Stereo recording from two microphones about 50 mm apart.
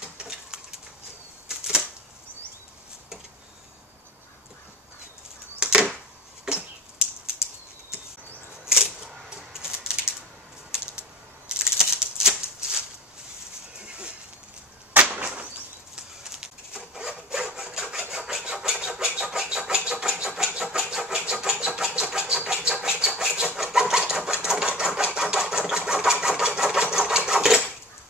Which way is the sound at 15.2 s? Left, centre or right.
Right.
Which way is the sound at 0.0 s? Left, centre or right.
Centre.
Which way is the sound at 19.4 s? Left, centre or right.
Centre.